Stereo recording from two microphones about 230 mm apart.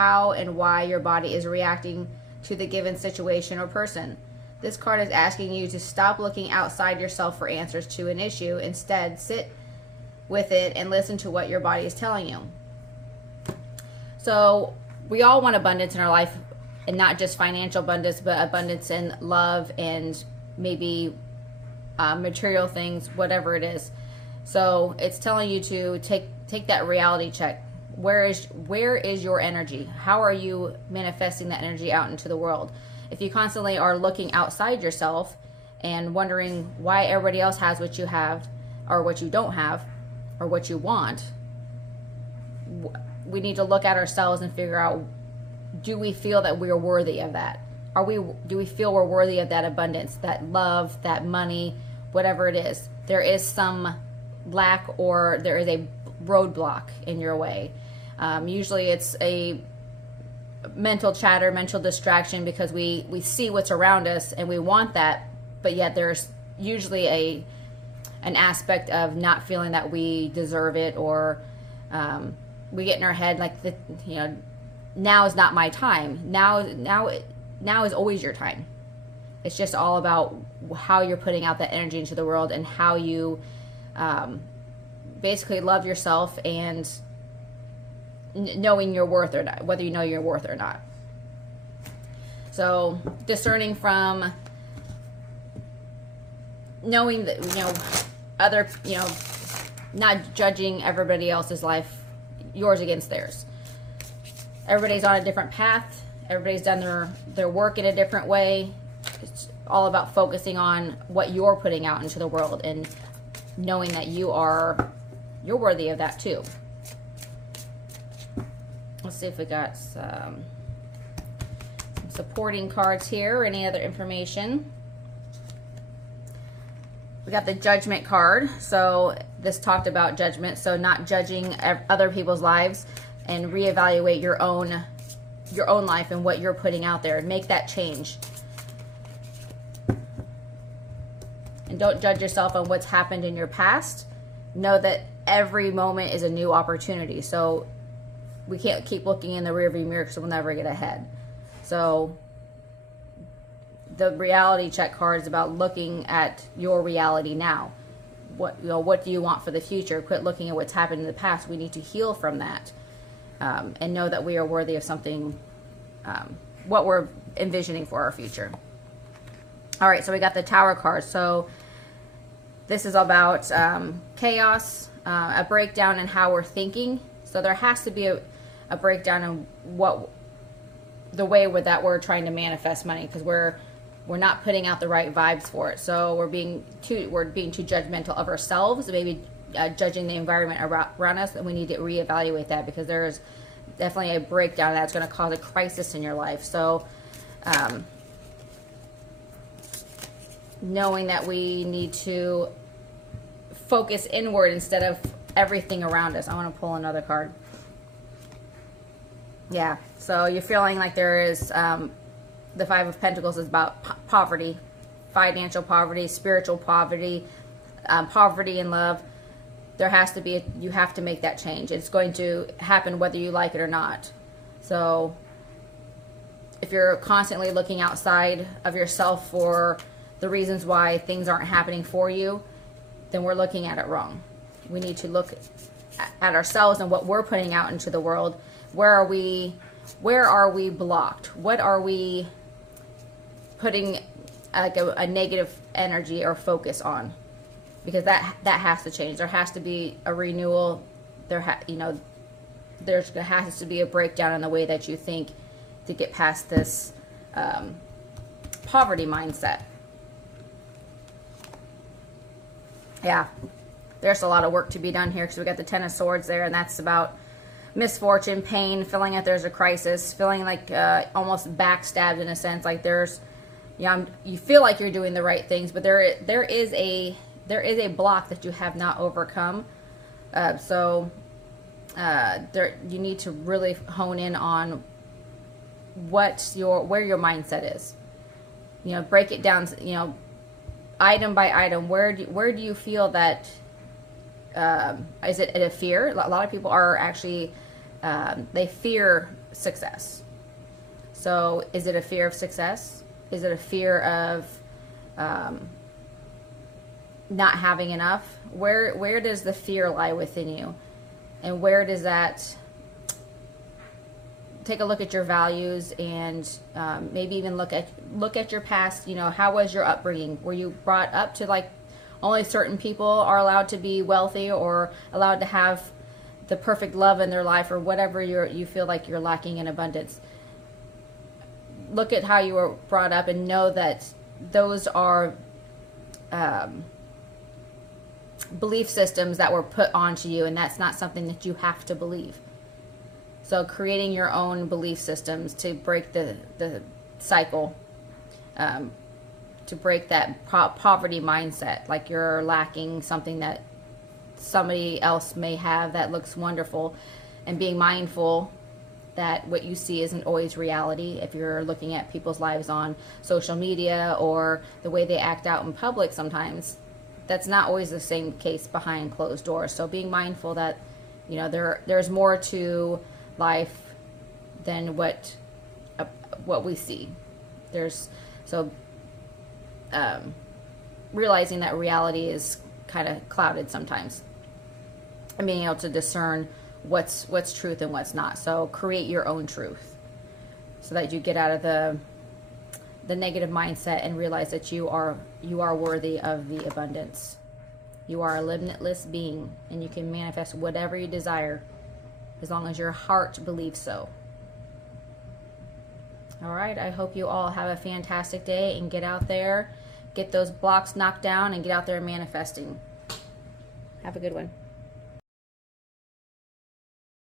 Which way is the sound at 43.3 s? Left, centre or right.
Centre.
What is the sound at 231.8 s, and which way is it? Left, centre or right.
A woman's voice, centre.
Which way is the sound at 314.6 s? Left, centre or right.
Centre.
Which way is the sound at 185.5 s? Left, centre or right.
Centre.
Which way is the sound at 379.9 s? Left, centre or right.
Centre.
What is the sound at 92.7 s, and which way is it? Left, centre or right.
Speech, right.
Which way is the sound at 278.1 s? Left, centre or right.
Centre.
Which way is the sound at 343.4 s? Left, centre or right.
Centre.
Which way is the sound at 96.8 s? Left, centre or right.
Centre.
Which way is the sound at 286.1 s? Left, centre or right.
Centre.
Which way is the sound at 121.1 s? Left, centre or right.
Centre.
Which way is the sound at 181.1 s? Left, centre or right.
Centre.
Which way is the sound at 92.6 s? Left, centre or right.
Right.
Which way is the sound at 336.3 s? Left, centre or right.
Centre.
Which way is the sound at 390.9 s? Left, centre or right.
Centre.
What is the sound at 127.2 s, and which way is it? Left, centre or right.
A woman's voice, centre.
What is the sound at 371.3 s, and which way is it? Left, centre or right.
A woman's voice, centre.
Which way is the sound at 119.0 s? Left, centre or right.
Centre.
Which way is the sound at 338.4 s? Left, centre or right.
Centre.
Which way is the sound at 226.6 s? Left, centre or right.
Centre.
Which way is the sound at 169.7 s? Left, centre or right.
Centre.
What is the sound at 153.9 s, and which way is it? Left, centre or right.
Speech, centre.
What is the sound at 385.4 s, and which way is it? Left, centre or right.
Speech, centre.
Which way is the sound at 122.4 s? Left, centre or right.
Centre.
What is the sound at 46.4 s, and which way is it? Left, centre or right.
Speech, centre.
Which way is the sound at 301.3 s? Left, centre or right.
Centre.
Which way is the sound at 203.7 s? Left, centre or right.
Right.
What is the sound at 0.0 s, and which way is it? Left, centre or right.
Speech, centre.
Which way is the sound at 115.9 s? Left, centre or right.
Right.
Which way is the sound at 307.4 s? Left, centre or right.
Centre.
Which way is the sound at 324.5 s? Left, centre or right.
Centre.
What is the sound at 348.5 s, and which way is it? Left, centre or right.
A woman's voice, centre.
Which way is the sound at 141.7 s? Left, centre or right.
Right.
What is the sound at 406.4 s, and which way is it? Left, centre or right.
Speech, centre.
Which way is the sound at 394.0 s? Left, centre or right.
Centre.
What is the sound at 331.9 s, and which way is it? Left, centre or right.
A woman's voice, centre.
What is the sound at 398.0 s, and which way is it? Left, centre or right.
Speech, centre.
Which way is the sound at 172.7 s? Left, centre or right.
Centre.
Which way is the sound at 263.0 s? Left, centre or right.
Centre.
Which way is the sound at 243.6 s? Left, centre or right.
Centre.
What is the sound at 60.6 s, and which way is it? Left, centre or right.
Speech, centre.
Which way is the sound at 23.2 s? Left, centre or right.
Centre.